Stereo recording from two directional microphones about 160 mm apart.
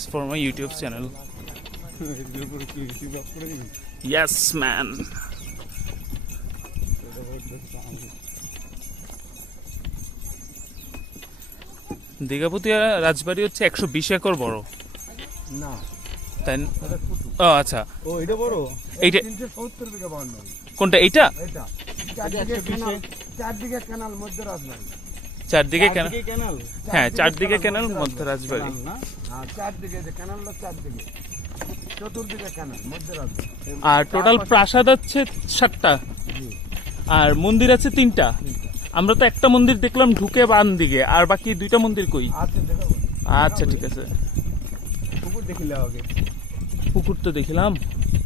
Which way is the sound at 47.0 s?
35° left (ahead or behind).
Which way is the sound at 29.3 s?
10° right (ahead or behind).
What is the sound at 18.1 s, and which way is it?
Speech, 55° left (ahead or behind).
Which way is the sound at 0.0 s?
Centre (ahead or behind).